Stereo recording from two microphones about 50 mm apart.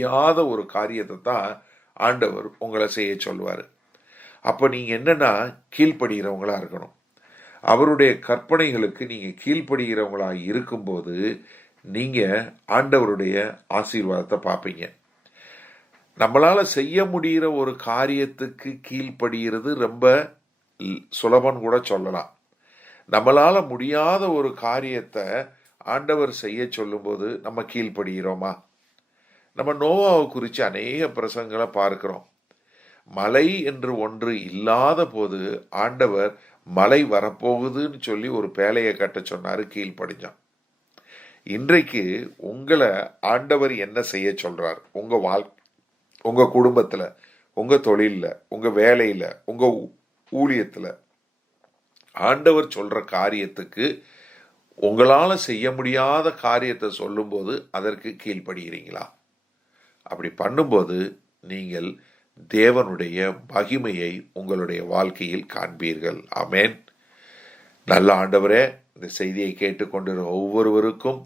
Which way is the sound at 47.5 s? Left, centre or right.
Left.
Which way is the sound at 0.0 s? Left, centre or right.
Left.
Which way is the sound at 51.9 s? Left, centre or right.
Left.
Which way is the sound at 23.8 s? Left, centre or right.
Left.